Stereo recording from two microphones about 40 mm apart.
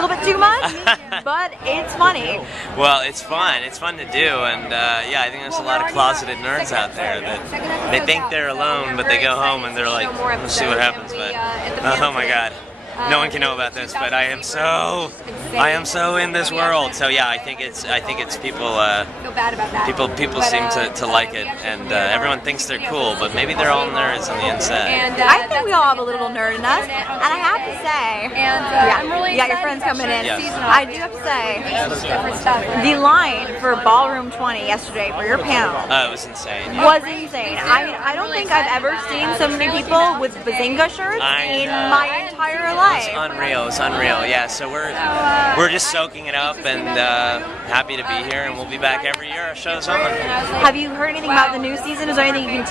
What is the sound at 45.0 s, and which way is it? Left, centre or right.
A woman's voice, right.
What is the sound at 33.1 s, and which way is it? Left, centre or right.
A woman's voice, centre.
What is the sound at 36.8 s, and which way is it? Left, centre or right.
A woman's voice, right.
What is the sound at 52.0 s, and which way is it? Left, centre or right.
A woman's voice, right.